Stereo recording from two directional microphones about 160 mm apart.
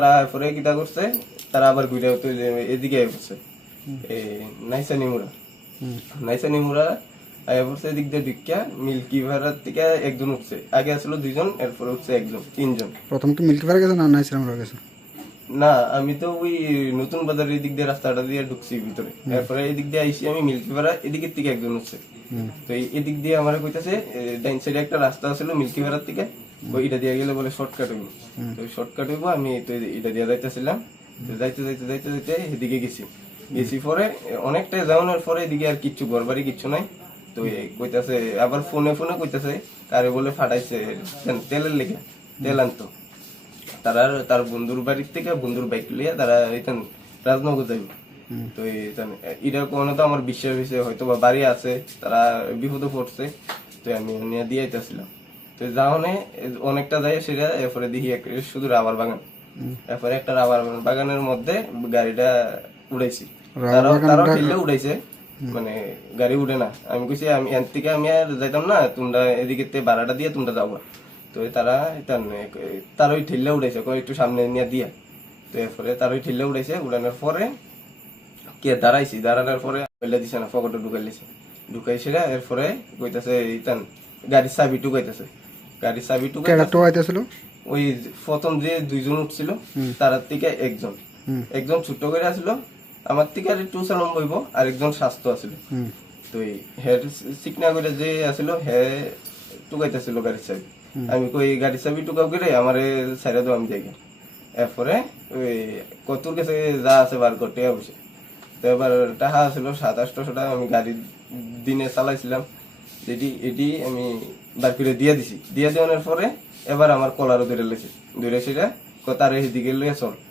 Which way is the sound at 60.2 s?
10° left (ahead or behind).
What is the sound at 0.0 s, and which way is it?
Speech, 15° left (ahead or behind).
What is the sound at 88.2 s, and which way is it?
A man's voice, 15° left (ahead or behind).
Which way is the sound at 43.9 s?
10° left (ahead or behind).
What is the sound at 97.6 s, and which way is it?
A man's voice, 10° left (ahead or behind).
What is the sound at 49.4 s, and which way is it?
Speech, 10° left (ahead or behind).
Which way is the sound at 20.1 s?
10° left (ahead or behind).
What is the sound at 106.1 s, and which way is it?
A man's voice, 10° left (ahead or behind).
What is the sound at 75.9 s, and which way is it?
Speech, 10° left (ahead or behind).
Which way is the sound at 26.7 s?
10° left (ahead or behind).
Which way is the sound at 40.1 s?
10° left (ahead or behind).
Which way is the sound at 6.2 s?
10° left (ahead or behind).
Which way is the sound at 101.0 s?
10° left (ahead or behind).